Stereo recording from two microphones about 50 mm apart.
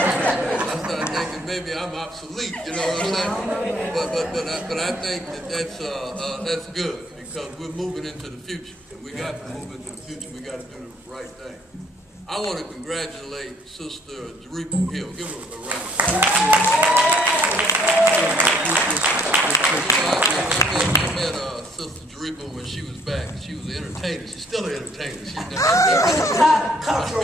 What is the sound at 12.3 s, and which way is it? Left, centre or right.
A man's voice, centre.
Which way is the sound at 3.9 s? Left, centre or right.
Centre.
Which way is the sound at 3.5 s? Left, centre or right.
Left.